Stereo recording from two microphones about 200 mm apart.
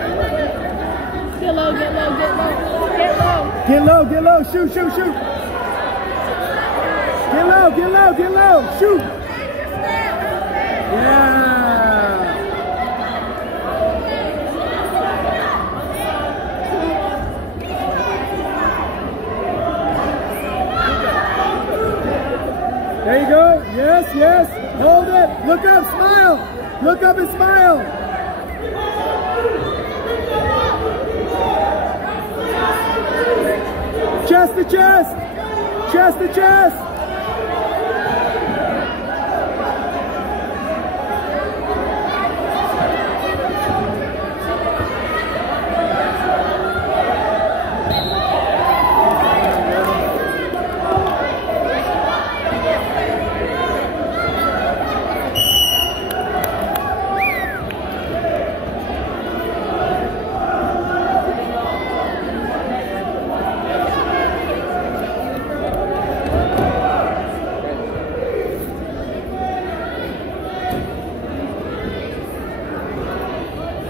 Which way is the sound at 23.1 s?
60° right (ahead or behind).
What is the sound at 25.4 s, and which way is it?
Speech, 60° right (ahead or behind).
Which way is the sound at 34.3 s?
65° right (ahead or behind).